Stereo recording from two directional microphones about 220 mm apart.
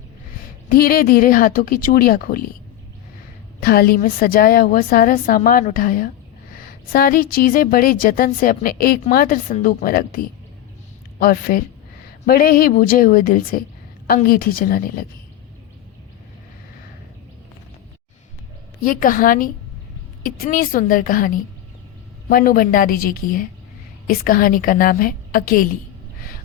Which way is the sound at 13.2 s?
40° left (ahead or behind).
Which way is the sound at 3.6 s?
45° left (ahead or behind).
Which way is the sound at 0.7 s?
40° left (ahead or behind).